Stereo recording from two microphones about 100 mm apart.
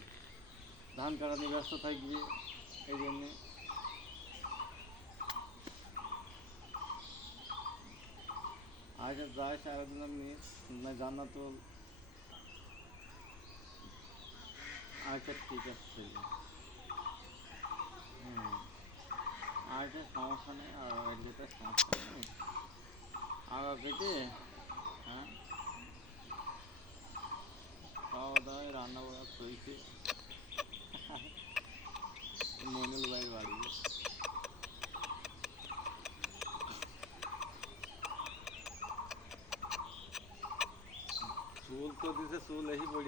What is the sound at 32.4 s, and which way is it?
Chicken, centre (ahead or behind).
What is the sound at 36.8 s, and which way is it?
Clock, 5° right (ahead or behind).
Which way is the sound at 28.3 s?
5° right (ahead or behind).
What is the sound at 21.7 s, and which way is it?
Fowl, 10° left (ahead or behind).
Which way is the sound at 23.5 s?
70° right (ahead or behind).